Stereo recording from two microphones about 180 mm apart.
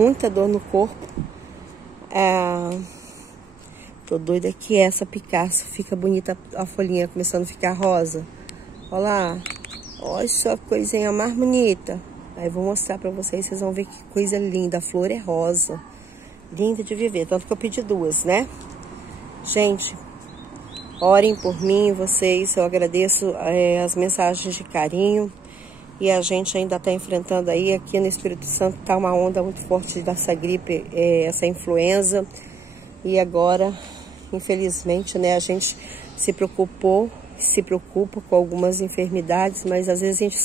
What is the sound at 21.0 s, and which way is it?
Speech, 10° right (ahead or behind).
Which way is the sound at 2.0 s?
15° right (ahead or behind).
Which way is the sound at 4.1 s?
5° right (ahead or behind).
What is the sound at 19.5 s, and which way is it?
Speech, 10° right (ahead or behind).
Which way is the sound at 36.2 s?
5° right (ahead or behind).